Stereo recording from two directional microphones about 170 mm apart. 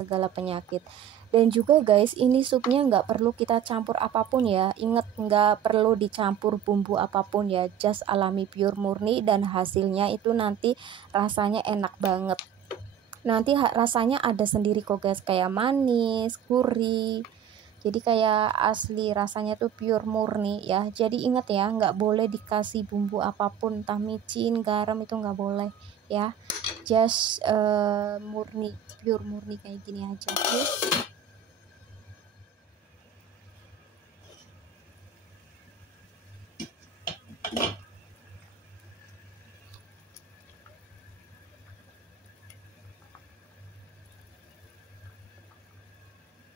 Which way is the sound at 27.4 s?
30° right (ahead or behind).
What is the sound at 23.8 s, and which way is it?
Speech, 30° right (ahead or behind).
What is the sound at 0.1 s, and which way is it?
Speech, 30° right (ahead or behind).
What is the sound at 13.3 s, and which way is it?
Speech, 30° right (ahead or behind).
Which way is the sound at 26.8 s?
30° right (ahead or behind).